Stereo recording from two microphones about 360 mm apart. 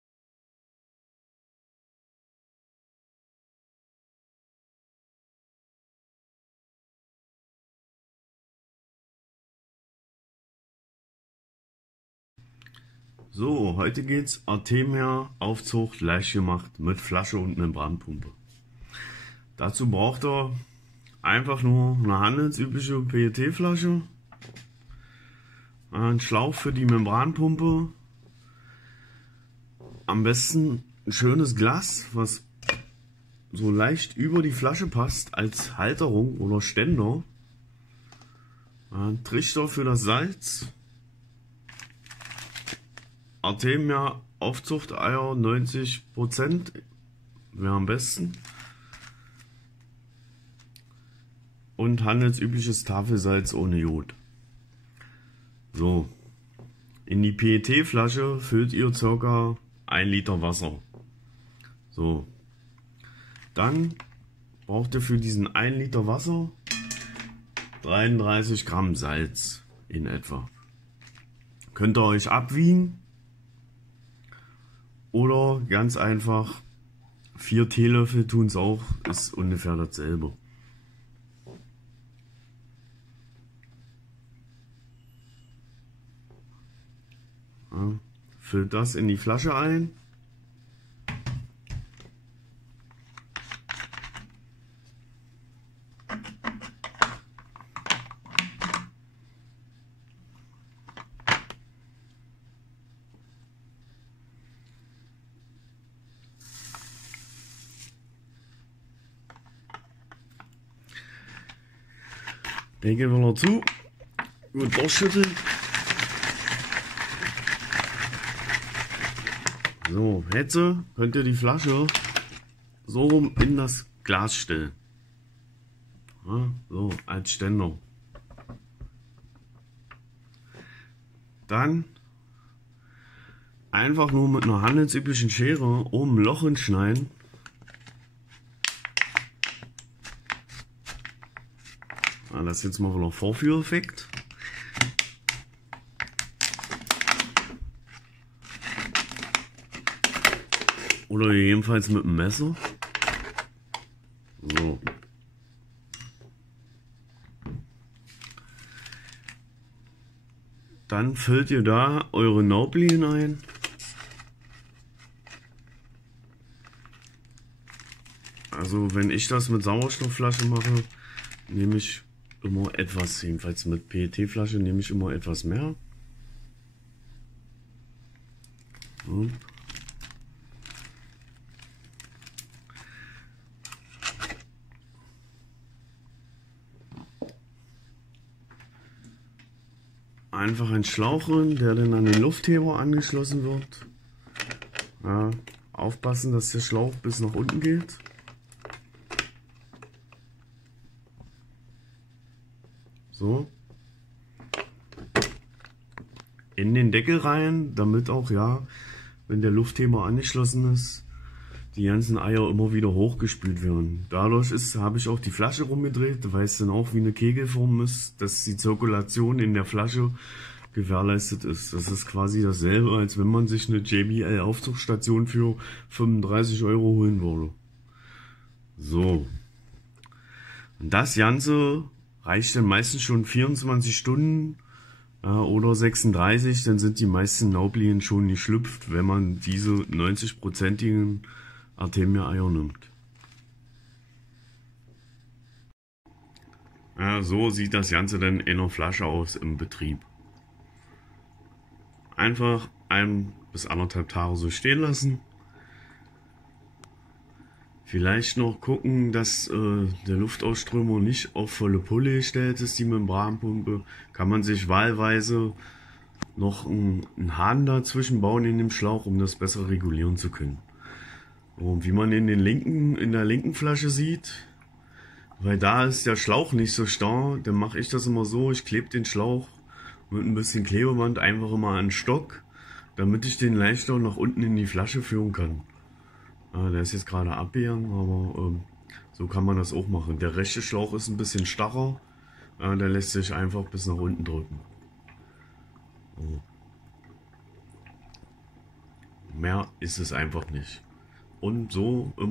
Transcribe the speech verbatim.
So, heute geht's Artemia Aufzucht leicht gemacht mit Flasche und Membranpumpe. Dazu braucht ihr einfach nur eine handelsübliche P E T-Flasche, einen Schlauch für die Membranpumpe, am besten ein schönes Glas, was so leicht über die Flasche passt als Halterung oder Ständer, ein Trichter für das Salz, Artemia Aufzuchteier neunzig Prozent wäre am besten und handelsübliches Tafelsalz ohne Jod. So, in die P E T-Flasche füllt ihr ca. ein Liter Wasser. So, dann braucht ihr für diesen ein Liter Wasser dreiunddreißig Gramm Salz in etwa. Könnt ihr euch abwiegen oder ganz einfach vier Teelöffel tun es auch, ist ungefähr dasselbe. Ja, füllt das in die Flasche ein. Deckel wieder zu, gut durchschütteln. So, jetzt könnt ihr die Flasche so rum in das Glas stellen. Ja, so, als Ständer. Dann einfach nur mit einer handelsüblichen Schere oben ein Loch hinschneiden. Das ist jetzt mal wieder Vorführeffekt. Oder jedenfalls mit dem Messer. So. Dann füllt ihr da eure Naubli hinein. Also wenn ich das mit Sauerstoffflasche mache, nehme ich immer etwas, jedenfalls mit P E T-Flasche nehme ich immer etwas mehr. So. Einfach ein Schlauch rein, der dann an den Luftheber angeschlossen wird. Ja, aufpassen, dass der Schlauch bis nach unten geht. So. In den Deckel rein, damit auch, ja, wenn der Luftheber angeschlossen ist, die ganzen Eier immer wieder hochgespült werden. Dadurch ist, habe ich auch die Flasche rumgedreht, weil es dann auch wie eine Kegelform ist, dass die Zirkulation in der Flasche gewährleistet ist. Das ist quasi dasselbe, als wenn man sich eine J B L Aufzugsstation für fünfunddreißig Euro holen würde. So. Und das Ganze reicht dann meistens schon vierundzwanzig Stunden äh, oder sechsunddreißig, dann sind die meisten Naublien schon geschlüpft, wenn man diese neunzig-prozentigen Artemia-Eier nimmt. Ja, so sieht das Ganze dann in einer Flasche aus im Betrieb. Einfach ein bis anderthalb Tage so stehen lassen. Vielleicht noch gucken, dass äh, der Luftausströmer nicht auf volle Pulle gestellt ist, die Membranpumpe. Kann man sich wahlweise noch einen, einen Hahn dazwischen bauen in dem Schlauch, um das besser regulieren zu können. Und wie man in, den linken, in der linken Flasche sieht, weil da ist der Schlauch nicht so starr, dann mache ich das immer so, ich klebe den Schlauch mit ein bisschen Klebeband einfach immer an den Stock, damit ich den leichter nach unten in die Flasche führen kann. Ah, der ist jetzt gerade abgegangen, aber ähm, so kann man das auch machen. Der rechte Schlauch ist ein bisschen starrer, ah, der lässt sich einfach bis nach unten drücken. Oh. Mehr ist es einfach nicht. Und so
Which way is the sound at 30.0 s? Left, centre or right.
Centre.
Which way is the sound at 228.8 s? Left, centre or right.
Centre.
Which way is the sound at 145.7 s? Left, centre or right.
Centre.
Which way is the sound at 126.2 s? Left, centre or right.
Centre.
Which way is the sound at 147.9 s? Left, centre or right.
Centre.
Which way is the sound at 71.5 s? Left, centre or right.
Centre.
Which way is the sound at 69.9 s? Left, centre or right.
Centre.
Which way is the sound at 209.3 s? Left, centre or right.
Centre.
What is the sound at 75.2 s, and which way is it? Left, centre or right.
Speech, centre.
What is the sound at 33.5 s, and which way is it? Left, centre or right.
Speech, centre.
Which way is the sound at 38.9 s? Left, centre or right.
Centre.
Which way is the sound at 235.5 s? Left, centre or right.
Centre.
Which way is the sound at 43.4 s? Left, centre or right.
Centre.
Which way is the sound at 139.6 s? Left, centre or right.
Centre.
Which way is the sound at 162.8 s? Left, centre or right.
Centre.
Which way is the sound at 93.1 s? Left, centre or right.
Centre.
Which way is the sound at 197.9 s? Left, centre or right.
Centre.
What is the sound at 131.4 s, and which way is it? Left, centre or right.
Speech, centre.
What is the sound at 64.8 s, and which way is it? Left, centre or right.
Speech, centre.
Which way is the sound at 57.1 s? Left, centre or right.
Centre.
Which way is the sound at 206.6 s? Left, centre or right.
Centre.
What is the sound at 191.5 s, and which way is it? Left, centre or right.
Speech, right.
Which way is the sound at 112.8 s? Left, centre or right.
Centre.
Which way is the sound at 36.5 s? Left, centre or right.
Centre.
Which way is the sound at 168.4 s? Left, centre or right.
Centre.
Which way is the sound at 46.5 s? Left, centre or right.
Centre.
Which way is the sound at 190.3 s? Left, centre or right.
Centre.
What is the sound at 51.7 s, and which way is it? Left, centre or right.
Speech, centre.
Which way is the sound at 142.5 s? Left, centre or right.
Centre.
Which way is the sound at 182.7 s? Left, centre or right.
Centre.